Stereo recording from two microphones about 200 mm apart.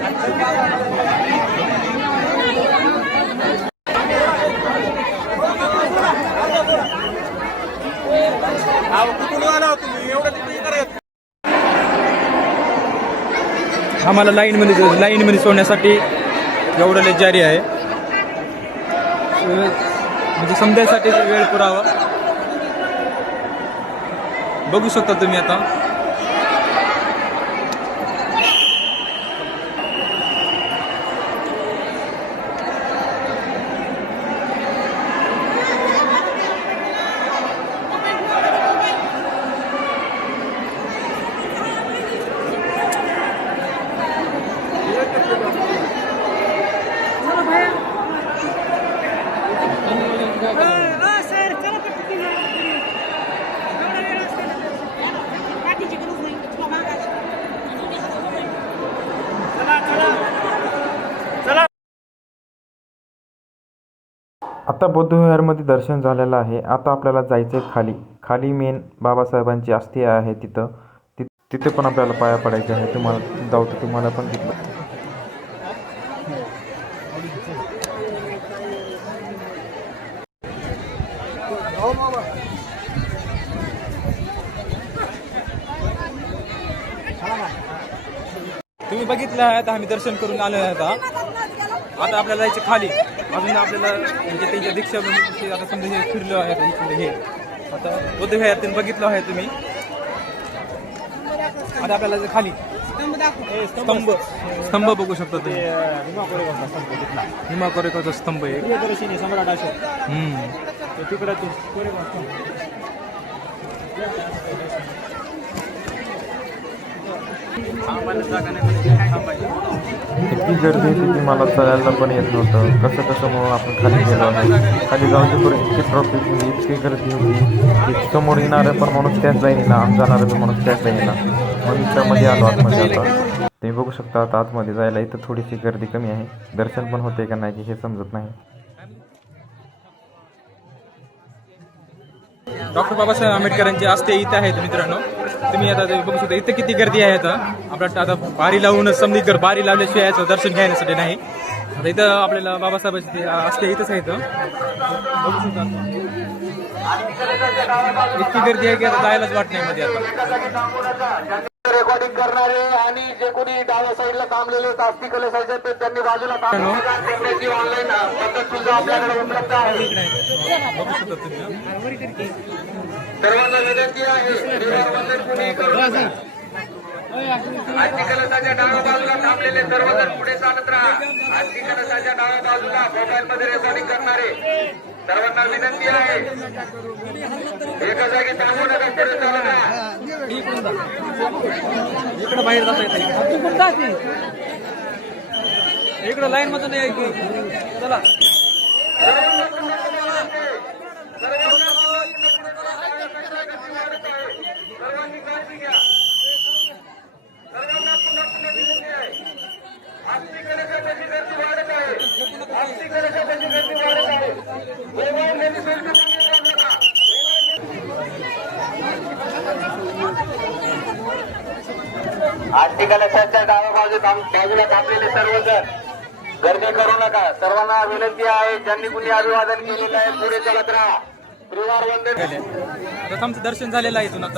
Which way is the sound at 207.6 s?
55° left (ahead or behind).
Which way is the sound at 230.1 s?
55° left (ahead or behind).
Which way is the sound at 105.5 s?
15° left (ahead or behind).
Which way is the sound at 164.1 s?
20° left (ahead or behind).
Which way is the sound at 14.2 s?
5° right (ahead or behind).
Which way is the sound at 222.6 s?
35° left (ahead or behind).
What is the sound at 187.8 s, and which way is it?
A man's voice, 60° left (ahead or behind).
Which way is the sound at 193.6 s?
20° left (ahead or behind).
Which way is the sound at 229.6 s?
25° left (ahead or behind).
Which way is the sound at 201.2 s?
55° left (ahead or behind).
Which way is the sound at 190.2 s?
30° right (ahead or behind).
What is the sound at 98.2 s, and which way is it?
A man's voice, centre (ahead or behind).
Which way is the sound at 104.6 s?
5° right (ahead or behind).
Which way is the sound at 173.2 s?
60° left (ahead or behind).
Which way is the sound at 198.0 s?
55° left (ahead or behind).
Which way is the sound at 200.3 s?
60° left (ahead or behind).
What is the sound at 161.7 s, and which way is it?
Speech, 20° left (ahead or behind).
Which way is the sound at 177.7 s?
60° left (ahead or behind).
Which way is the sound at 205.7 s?
35° right (ahead or behind).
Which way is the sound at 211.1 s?
55° left (ahead or behind).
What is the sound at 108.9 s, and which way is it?
Speech, 25° left (ahead or behind).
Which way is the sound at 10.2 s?
5° right (ahead or behind).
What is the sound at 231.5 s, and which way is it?
A man's voice, 25° left (ahead or behind).